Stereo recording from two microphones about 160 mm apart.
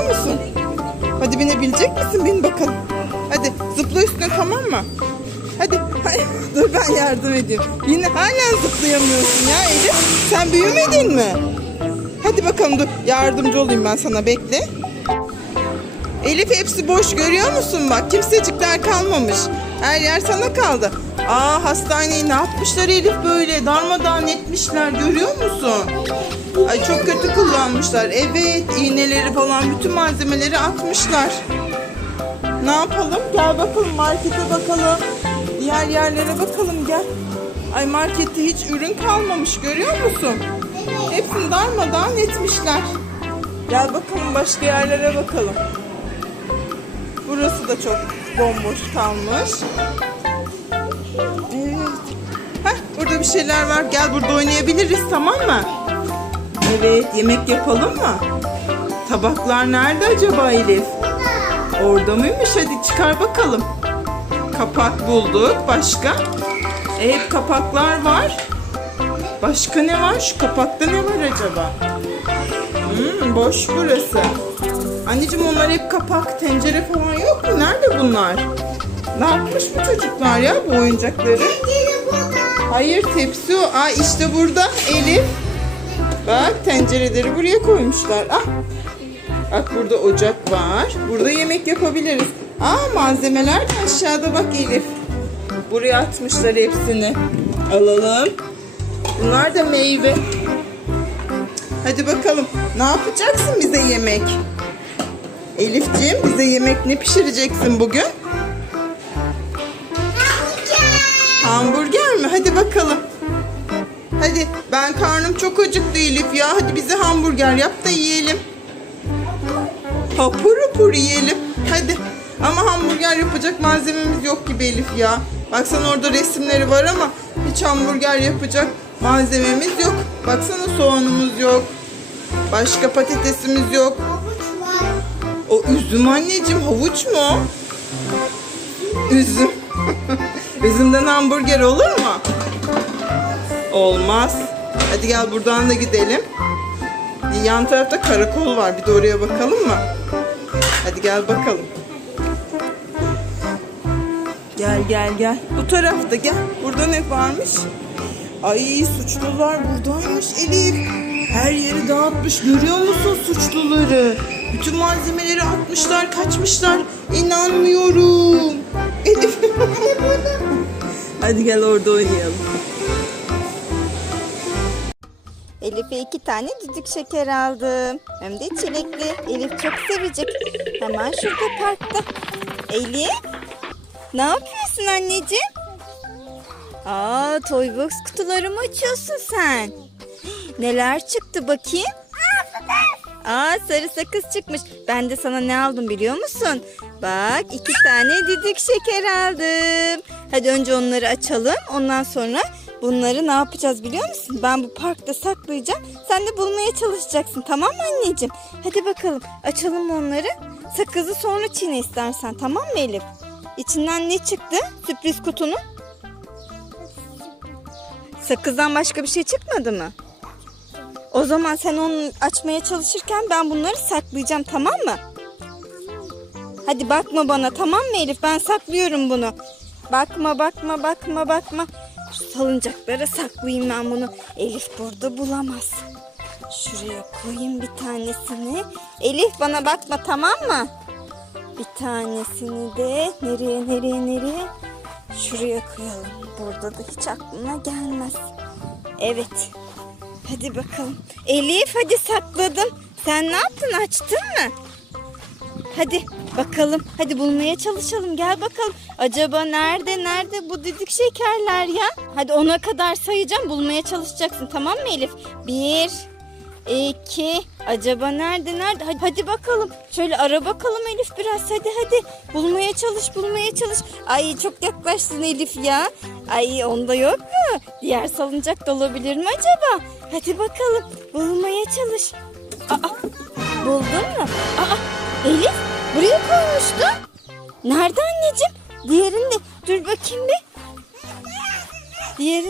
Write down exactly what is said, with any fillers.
musun? Hadi binebilecek misin? Bin bakalım. Hadi zıpla üstüne, tamam mı? Hadi. Dur ben yardım edeyim. Yine hala zıplayamıyorsun ya Elif. Sen büyümedin mi? Hadi bakalım, dur. Yardımcı olayım ben sana, bekle. Elif hepsi boş, görüyor musun bak? Kimsecikler kalmamış. Her yer sana kaldı. Aa, hastaneyi ne yapmışlar Elif böyle? Darmadağın etmişler, görüyor musun? Ay çok kötü kullanmışlar. Evet, iğneleri falan, bütün malzemeleri atmışlar. Ne yapalım? Gel bakalım markete bakalım. Diğer yerlere bakalım, gel. Ay markette hiç ürün kalmamış, görüyor musun? Hepsini darmadağın etmişler. Gel bakalım başka yerlere bakalım. Burası da çok bomboş kalmış. Evet. Heh, burada bir şeyler var. Gel burada oynayabiliriz, tamam mı? Evet, yemek yapalım mı? Tabaklar nerede acaba Elif? Orada mıymış? Hadi çıkar bakalım. Kapak bulduk. Başka? E, hep kapaklar var. Başka ne var? Şu kapakta ne var acaba? Hmm, boş burası. Anneciğim onlar hep kapak, tencere falan yok mu? Nerede bunlar? Ne yapmış bu çocuklar ya bu oyuncakları? Hayır, tepsi o. Aa, işte burada Elif. Bak, tencereleri buraya koymuşlar. Ah. Bak burada ocak var. Burada yemek yapabiliriz. Aa, malzemeler de aşağıda bak Elif. Buraya atmışlar hepsini. Alalım. Bunlar da meyve. Hadi bakalım. Ne yapacaksın bize yemek? Elifciğim, bize yemek ne pişireceksin bugün? Hamburger. Hamburger mi? Hadi bakalım. Hadi, ben karnım çok acıktı Elif ya. Hadi bize hamburger yap da yiyelim. Hapur hapur yiyelim. Hadi. Ama hamburger yapacak malzememiz yok gibi Elif ya. Baksana orada resimleri var ama hiç hamburger yapacak malzememiz yok. Baksana soğanımız yok. Başka patatesimiz yok. Havuç var. O üzüm anneciğim, havuç mu? Üzüm. Üzümden hamburger olur mu? Olmaz. Hadi gel buradan da gidelim. Yan tarafta karakol var. Bir de oraya bakalım mı? Hadi gel bakalım. Gel gel gel. Bu tarafta gel. Burada ne varmış? Ay, suçlular buradaymış Elif. Her yeri dağıtmış. Görüyor musun suçluları? Bütün malzemeleri atmışlar, kaçmışlar. İnanmıyorum. Elif. Hadi gel orada oynayalım. Elif'e iki tane cücük şeker aldım. Hem de çilekli. Elif çok sevecek. Hemen şurada parkta. Elif, ne yapıyorsun anneciğim? Aa, Toybox kutularımı açıyorsun sen. Neler çıktı bakayım? Aa, sarı sakız çıkmış. Ben de sana ne aldım biliyor musun? Bak, iki tane cücük şeker aldım. Hadi önce onları açalım. Ondan sonra bunları ne yapacağız biliyor musun? Ben bu parkta saklayacağım. Sen de bulmaya çalışacaksın, tamam mı anneciğim? Hadi bakalım açalım onları. Sakızı sonra çiğne istersen, tamam mı Elif? İçinden ne çıktı sürpriz kutunun? Sakızdan başka bir şey çıkmadı mı? O zaman sen onu açmaya çalışırken ben bunları saklayacağım, tamam mı? Hadi bakma bana, tamam mı Elif? Ben saklıyorum bunu. Bakma bakma bakma bakma. Şu salıncaklara saklayayım ben bunu. Elif burada bulamaz. Şuraya koyayım bir tanesini. Elif bana bakma, tamam mı? Bir tanesini de nereye nereye nereye? Şuraya koyalım. Burada da hiç aklına gelmez. Evet. Hadi bakalım. Elif hadi sakladım. Sen ne yaptın? Açtın mı? Hadi bakalım. Hadi bulmaya çalışalım. Gel bakalım. Acaba nerede nerede bu düdük şekerler ya? Hadi ona kadar sayacağım. Bulmaya çalışacaksın. Tamam mı Elif? Bir, iki. Acaba nerede nerede? Hadi, hadi bakalım. Şöyle ara bakalım Elif biraz. Hadi hadi. Bulmaya çalış bulmaya çalış. Ay çok yaklaştın Elif ya. Ay onda yok mu? Diğer salıncak da olabilir mi acaba? Hadi bakalım. Bulmaya çalış. Aa, buldun mu? Aa, Elif buraya koymuştun. Nerede anneciğim? Diğerinde. Dur bakayım bir. Diğerinde.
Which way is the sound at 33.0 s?
10° left (ahead or behind).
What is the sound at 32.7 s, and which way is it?
Music, 5° right (ahead or behind).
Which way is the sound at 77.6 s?
15° right (ahead or behind).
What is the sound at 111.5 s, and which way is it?
Speech, centre (ahead or behind).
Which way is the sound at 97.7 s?
45° left (ahead or behind).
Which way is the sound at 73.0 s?
15° right (ahead or behind).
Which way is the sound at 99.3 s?
20° left (ahead or behind).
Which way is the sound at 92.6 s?
Centre (ahead or behind).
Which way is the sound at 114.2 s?
Centre (ahead or behind).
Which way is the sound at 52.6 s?
Centre (ahead or behind).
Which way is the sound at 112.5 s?
5° right (ahead or behind).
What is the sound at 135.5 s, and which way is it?
Speech, 5° left (ahead or behind).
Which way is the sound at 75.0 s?
20° right (ahead or behind).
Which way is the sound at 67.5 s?
10° right (ahead or behind).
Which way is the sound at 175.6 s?
Centre (ahead or behind).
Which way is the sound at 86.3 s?
Centre (ahead or behind).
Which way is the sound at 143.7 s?
Centre (ahead or behind).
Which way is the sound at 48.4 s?
Centre (ahead or behind).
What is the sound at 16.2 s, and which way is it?
Speech, centre (ahead or behind).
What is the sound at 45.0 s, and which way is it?
Music, 10° right (ahead or behind).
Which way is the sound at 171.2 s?
15° right (ahead or behind).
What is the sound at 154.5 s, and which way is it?
Speech, 5° right (ahead or behind).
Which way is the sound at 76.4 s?
25° right (ahead or behind).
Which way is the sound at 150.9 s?
Centre (ahead or behind).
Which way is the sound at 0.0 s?
5° right (ahead or behind).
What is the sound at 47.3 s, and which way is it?
Music, 10° right (ahead or behind).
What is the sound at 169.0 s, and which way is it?
Music, centre (ahead or behind).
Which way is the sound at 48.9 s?
10° right (ahead or behind).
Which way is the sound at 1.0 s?
5° right (ahead or behind).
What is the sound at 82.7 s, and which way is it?
A woman's voice, 10° left (ahead or behind).